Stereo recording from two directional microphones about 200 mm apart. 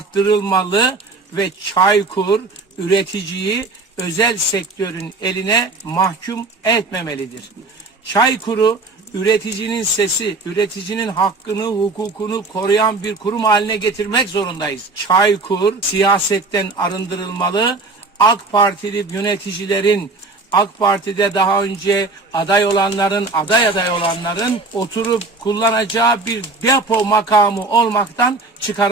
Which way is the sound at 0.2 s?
20° left (ahead or behind).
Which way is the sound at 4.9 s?
20° left (ahead or behind).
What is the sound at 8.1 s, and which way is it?
Speech, 20° left (ahead or behind).